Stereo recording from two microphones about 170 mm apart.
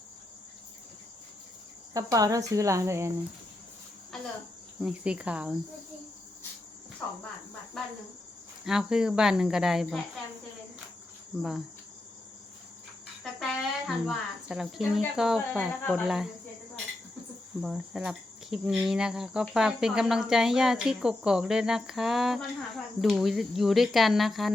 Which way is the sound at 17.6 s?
5° right (ahead or behind).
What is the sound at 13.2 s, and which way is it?
Cricket, centre (ahead or behind).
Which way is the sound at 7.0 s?
10° left (ahead or behind).